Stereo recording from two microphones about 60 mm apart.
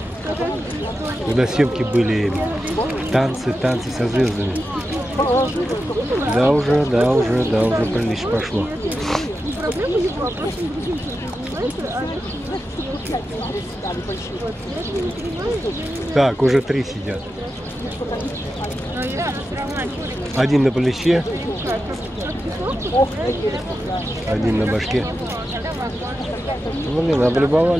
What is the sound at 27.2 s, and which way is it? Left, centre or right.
Speech, right.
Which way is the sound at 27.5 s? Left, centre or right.
Right.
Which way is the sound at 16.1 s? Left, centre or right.
Centre.